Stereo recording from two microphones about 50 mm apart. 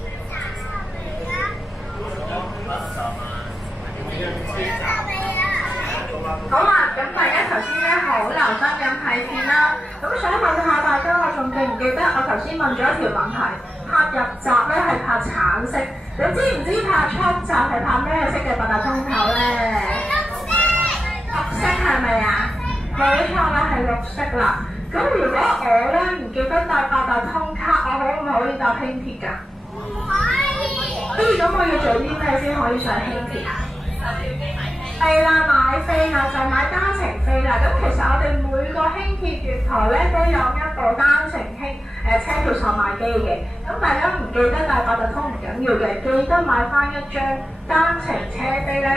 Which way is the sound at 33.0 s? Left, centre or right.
Centre.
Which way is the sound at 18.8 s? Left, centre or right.
Centre.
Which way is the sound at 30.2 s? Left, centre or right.
Left.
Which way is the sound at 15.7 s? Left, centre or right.
Centre.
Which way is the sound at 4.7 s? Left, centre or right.
Left.